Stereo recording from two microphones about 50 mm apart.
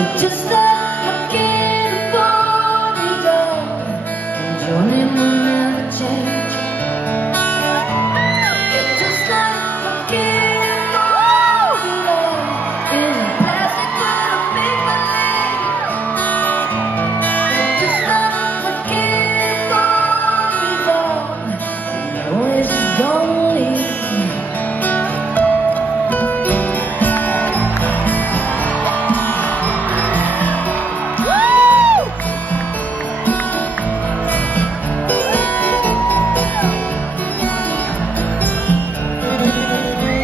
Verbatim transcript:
Just that again, body dog, and your name will never change. Just like again, body dog, in a plastic world of make-believe. Just like again, body dog, you know it's just gonna leave.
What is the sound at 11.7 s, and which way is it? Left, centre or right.
Music, left.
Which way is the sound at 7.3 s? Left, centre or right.
Left.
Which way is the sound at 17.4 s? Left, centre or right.
Left.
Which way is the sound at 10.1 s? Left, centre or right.
Left.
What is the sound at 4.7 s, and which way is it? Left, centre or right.
Music, left.